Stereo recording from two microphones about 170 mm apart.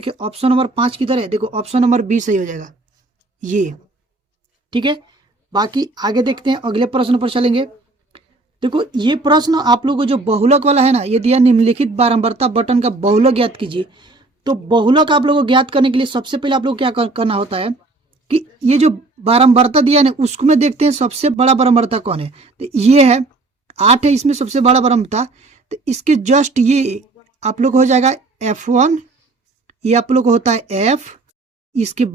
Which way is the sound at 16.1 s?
25° right (ahead or behind).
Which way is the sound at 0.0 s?
35° right (ahead or behind).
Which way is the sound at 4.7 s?
25° right (ahead or behind).